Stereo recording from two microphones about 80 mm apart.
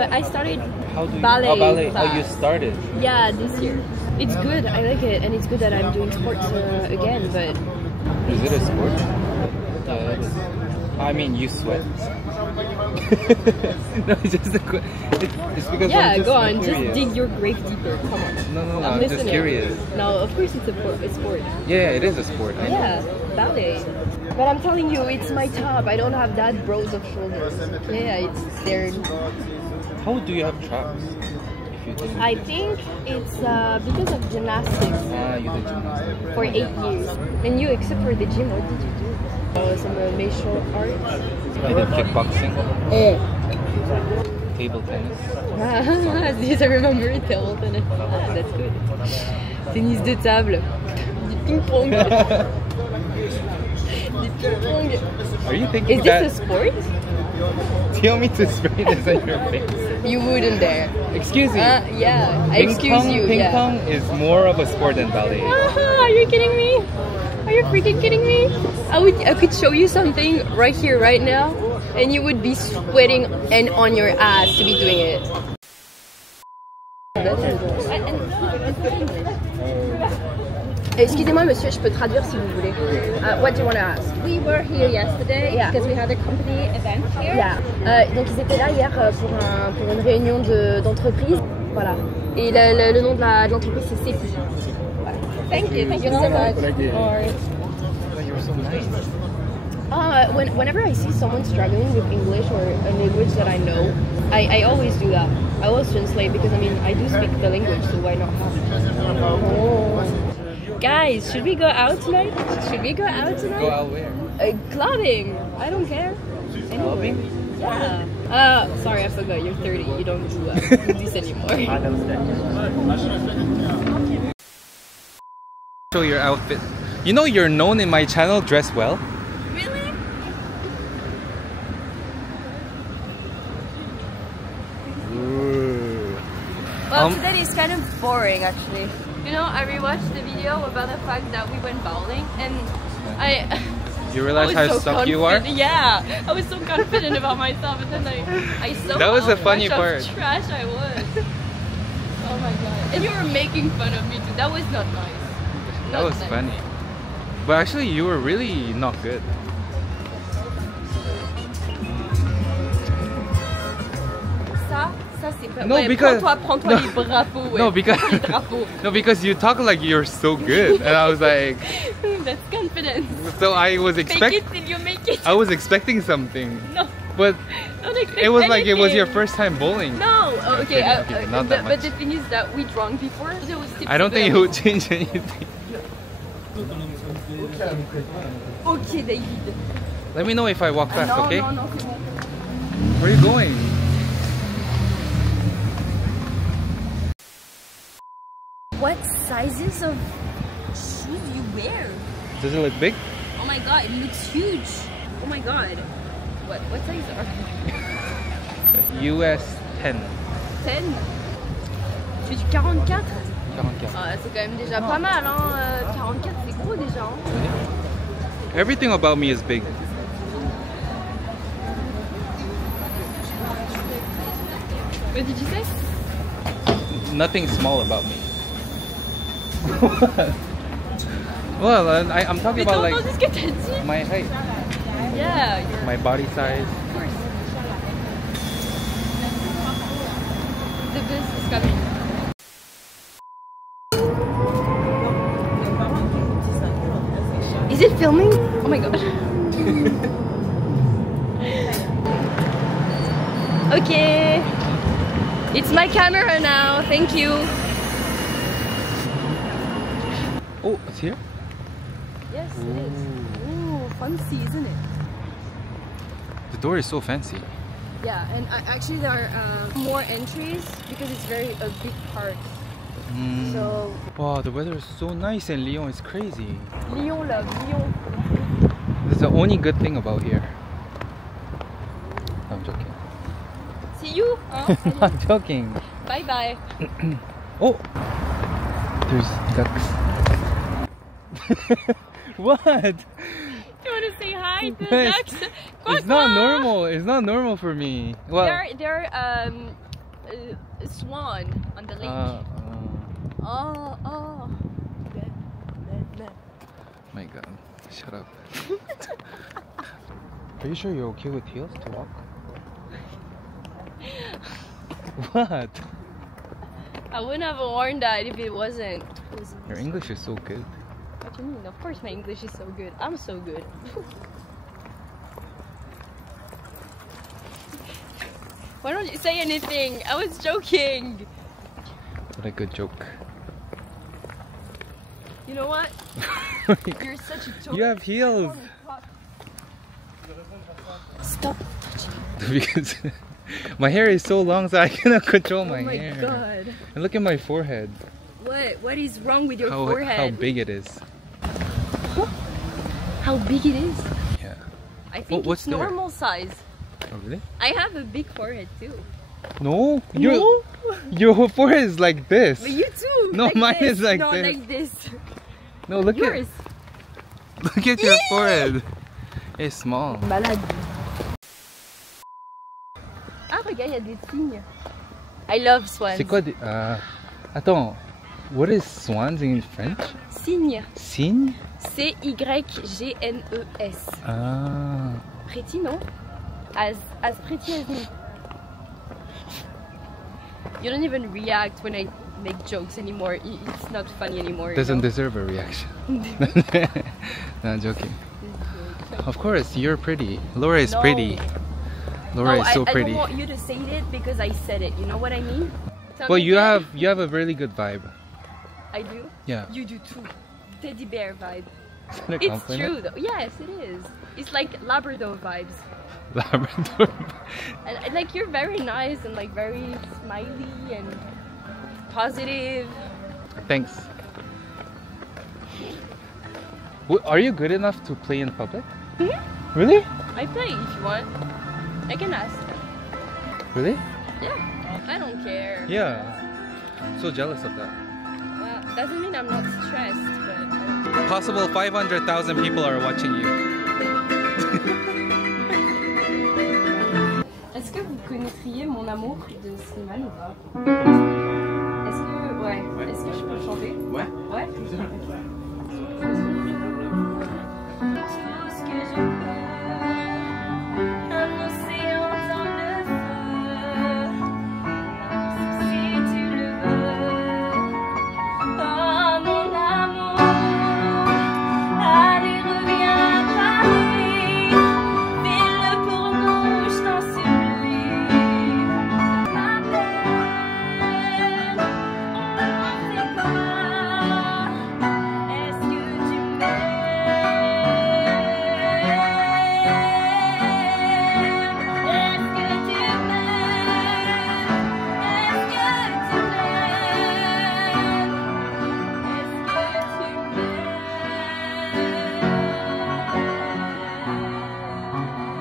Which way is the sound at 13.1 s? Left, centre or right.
Centre.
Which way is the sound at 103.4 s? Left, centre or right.
Centre.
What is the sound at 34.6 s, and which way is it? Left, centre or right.
Speech, right.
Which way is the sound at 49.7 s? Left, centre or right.
Centre.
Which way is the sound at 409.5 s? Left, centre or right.
Centre.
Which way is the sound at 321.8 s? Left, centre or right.
Centre.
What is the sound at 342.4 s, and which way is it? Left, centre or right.
Speech, centre.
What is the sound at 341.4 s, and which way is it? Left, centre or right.
Music, right.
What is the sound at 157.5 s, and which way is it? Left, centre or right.
Speech, centre.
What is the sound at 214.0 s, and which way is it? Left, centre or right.
Speech, centre.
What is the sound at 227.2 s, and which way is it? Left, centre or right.
Speech, centre.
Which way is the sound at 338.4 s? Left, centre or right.
Right.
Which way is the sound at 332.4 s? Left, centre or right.
Centre.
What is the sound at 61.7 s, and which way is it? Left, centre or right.
Speech, centre.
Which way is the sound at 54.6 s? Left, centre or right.
Centre.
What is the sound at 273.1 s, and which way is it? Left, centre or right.
Speech, centre.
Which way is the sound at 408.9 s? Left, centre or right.
Centre.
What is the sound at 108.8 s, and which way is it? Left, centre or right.
Speech, left.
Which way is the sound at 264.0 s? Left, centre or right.
Left.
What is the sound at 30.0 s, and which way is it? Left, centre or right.
Speech, centre.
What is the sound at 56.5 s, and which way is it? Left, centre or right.
Speech, left.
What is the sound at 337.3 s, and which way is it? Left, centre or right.
Speech, right.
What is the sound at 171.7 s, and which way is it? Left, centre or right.
Speech, centre.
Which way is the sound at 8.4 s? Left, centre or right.
Centre.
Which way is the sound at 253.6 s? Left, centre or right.
Centre.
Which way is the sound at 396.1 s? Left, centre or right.
Centre.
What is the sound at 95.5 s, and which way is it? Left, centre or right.
Speech, centre.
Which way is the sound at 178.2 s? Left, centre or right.
Centre.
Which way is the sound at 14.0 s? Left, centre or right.
Right.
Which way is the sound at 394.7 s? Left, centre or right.
Centre.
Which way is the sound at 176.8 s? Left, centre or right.
Centre.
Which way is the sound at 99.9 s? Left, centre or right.
Centre.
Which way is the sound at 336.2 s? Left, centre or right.
Right.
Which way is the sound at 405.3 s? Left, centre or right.
Centre.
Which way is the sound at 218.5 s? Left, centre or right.
Centre.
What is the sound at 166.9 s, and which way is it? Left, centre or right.
Speech, centre.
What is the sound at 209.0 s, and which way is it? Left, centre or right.
Speech, centre.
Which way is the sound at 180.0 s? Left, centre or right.
Right.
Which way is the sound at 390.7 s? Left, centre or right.
Centre.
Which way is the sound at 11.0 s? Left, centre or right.
Centre.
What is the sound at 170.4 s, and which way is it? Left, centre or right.
Speech, centre.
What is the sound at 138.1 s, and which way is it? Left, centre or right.
Speech, left.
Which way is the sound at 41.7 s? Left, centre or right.
Right.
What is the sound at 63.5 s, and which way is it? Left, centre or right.
Speech, centre.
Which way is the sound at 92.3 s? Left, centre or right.
Centre.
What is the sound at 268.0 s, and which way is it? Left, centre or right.
Speech, right.